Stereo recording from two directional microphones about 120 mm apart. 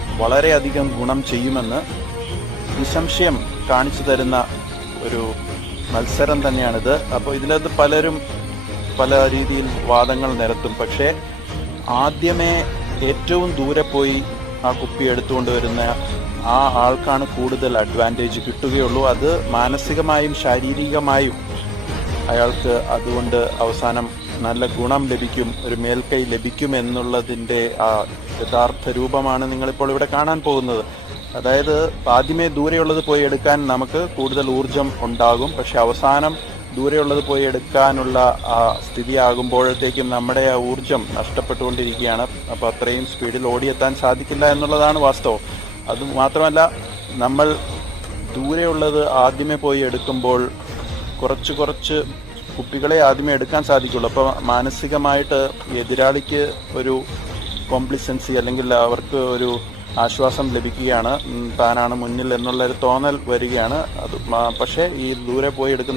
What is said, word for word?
വളരെയധികം ഗുണം ചെയ്യുമെന്ന് നിസ്സംശയം കാണിച്ചു തരുന്ന ഒരു മത്സരം തന്നെയാണിത്. അപ്പോൾ ഇതിലത് പലരും പല രീതിയിൽ വാദങ്ങൾ നിരത്തും. പക്ഷേ ആദ്യമേ ഏറ്റവും ദൂരെ പോയി ആ കുപ്പി എടുത്തുകൊണ്ട് വരുന്ന ആ ആൾക്കാണ് കൂടുതൽ അഡ്വാൻറ്റേജ് കിട്ടുകയുള്ളൂ. അത് മാനസികമായും ശാരീരികമായും അയാൾക്ക് അതുകൊണ്ട് അവസാനം നല്ല ഗുണം ലഭിക്കും, ഒരു മേൽക്കൈ ലഭിക്കും എന്നുള്ളതിൻ്റെ ആ യഥാർത്ഥ രൂപമാണ് നിങ്ങളിപ്പോൾ ഇവിടെ കാണാൻ പോകുന്നത്. അതായത് ആദ്യമേ ദൂരെയുള്ളത് പോയി എടുക്കാൻ നമുക്ക് കൂടുതൽ ഊർജം ഉണ്ടാകും. പക്ഷെ അവസാനം ദൂരെയുള്ളത് പോയി എടുക്കാനുള്ള ആ സ്ഥിതിയാകുമ്പോഴത്തേക്കും നമ്മുടെ ആ ഊർജം നഷ്ടപ്പെട്ടുകൊണ്ടിരിക്കുകയാണ്. അപ്പോൾ അത്രയും സ്പീഡിൽ ഓടിയെത്താൻ സാധിക്കില്ല എന്നുള്ളതാണ് വാസ്തവം. അതുമാത്രമല്ല, നമ്മൾ ദൂരെയുള്ളത് ആദ്യമേ പോയി എടുക്കുമ്പോൾ കുറച്ച് കുറച്ച് കുപ്പികളെ ആദ്യമേ എടുക്കാൻ സാധിക്കുള്ളൂ. അപ്പോൾ മാനസികമായിട്ട് എതിരാളിക്ക് ഒരു കോംപ്ലിസൻസി അല്ലെങ്കിൽ അവർക്ക് ഒരു ആശ്വാസം ലഭിക്കുകയാണ്, താനാണ് മുന്നിൽ എന്നുള്ളൊരു തോന്നൽ വരികയാണ്. അത് പക്ഷേ ഈ ദൂരെ പോയി എടുക്കുന്ന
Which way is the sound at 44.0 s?
40° left (ahead or behind).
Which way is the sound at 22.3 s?
35° left (ahead or behind).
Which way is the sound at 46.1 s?
40° left (ahead or behind).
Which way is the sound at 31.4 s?
40° left (ahead or behind).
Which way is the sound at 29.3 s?
35° left (ahead or behind).